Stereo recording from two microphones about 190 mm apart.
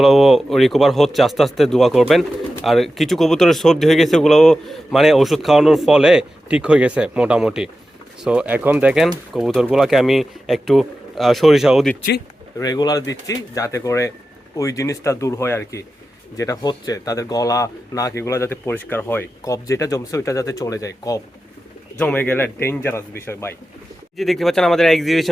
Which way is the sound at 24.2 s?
Centre (ahead or behind).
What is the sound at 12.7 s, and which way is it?
Speech, 20° left (ahead or behind).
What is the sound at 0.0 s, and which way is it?
Speech, centre (ahead or behind).